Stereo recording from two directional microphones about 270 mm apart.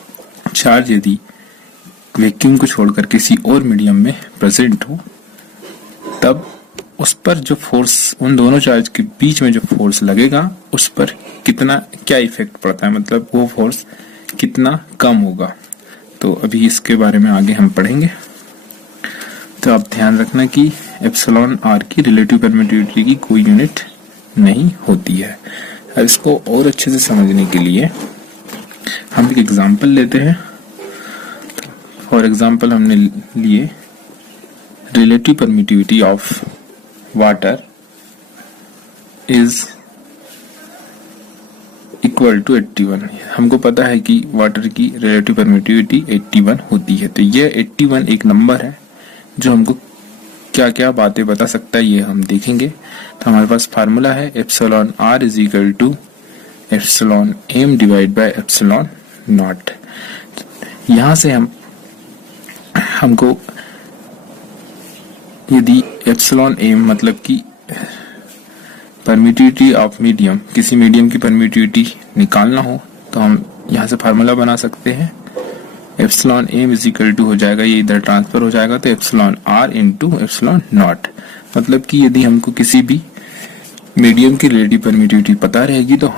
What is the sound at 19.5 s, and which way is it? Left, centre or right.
Speech, left.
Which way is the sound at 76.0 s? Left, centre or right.
Left.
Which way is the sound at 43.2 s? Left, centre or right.
Left.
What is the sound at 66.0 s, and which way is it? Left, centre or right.
Speech, left.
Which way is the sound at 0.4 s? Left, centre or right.
Left.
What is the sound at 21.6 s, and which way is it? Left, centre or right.
Speech, left.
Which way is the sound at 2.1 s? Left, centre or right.
Left.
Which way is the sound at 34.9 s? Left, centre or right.
Left.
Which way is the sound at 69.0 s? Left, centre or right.
Left.